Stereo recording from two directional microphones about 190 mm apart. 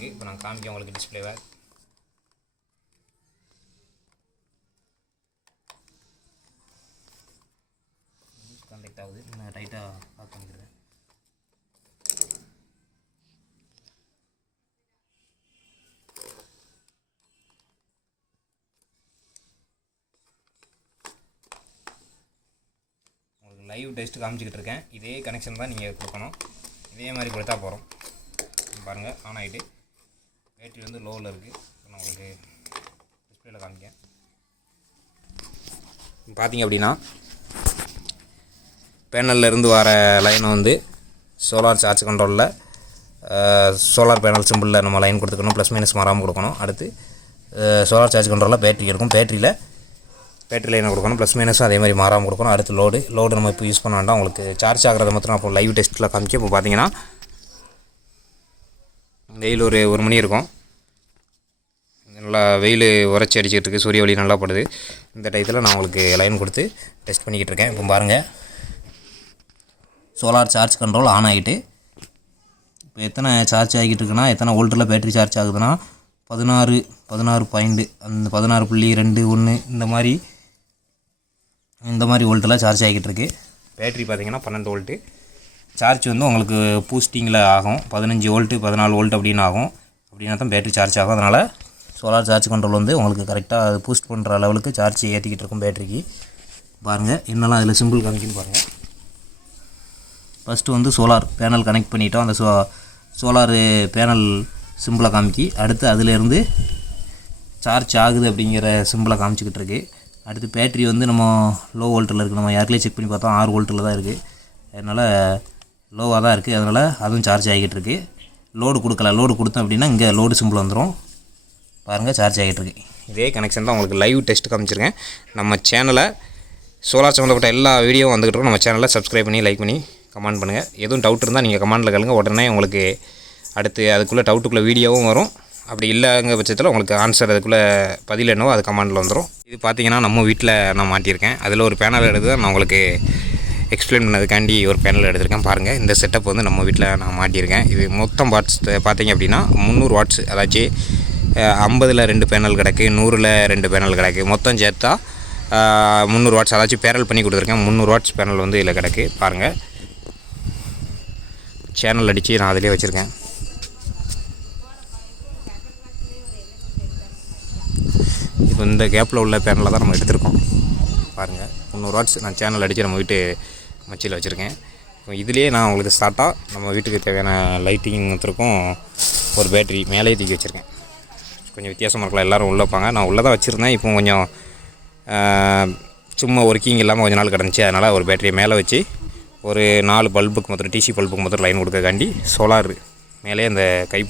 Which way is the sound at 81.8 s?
15° left (ahead or behind).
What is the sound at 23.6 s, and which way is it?
Speech, 5° left (ahead or behind).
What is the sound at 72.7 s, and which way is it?
Speech, 15° left (ahead or behind).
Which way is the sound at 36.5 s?
25° left (ahead or behind).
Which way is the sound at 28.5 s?
Centre (ahead or behind).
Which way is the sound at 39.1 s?
10° left (ahead or behind).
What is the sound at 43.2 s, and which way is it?
Speech, 15° left (ahead or behind).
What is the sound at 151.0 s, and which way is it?
Speech, 5° right (ahead or behind).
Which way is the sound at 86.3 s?
10° left (ahead or behind).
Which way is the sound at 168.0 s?
15° left (ahead or behind).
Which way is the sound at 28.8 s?
10° left (ahead or behind).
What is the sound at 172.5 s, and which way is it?
Speech, 5° left (ahead or behind).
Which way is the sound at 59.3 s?
5° left (ahead or behind).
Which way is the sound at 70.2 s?
20° left (ahead or behind).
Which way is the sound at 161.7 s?
5° left (ahead or behind).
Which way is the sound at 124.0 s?
5° left (ahead or behind).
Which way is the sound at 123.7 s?
10° right (ahead or behind).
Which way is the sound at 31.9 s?
10° left (ahead or behind).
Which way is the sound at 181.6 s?
10° left (ahead or behind).